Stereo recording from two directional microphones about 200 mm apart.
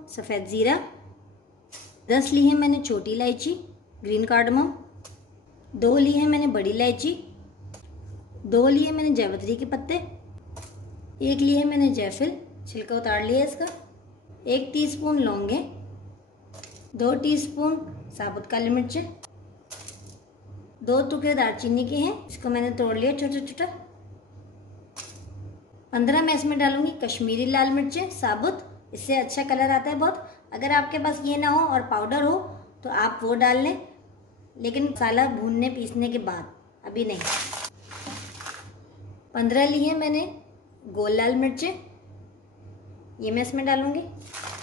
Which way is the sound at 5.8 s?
50° left (ahead or behind).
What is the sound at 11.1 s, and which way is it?
A woman's voice, 50° left (ahead or behind).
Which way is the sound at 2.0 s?
50° left (ahead or behind).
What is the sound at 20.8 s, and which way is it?
A woman's voice, 50° left (ahead or behind).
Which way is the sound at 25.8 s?
50° left (ahead or behind).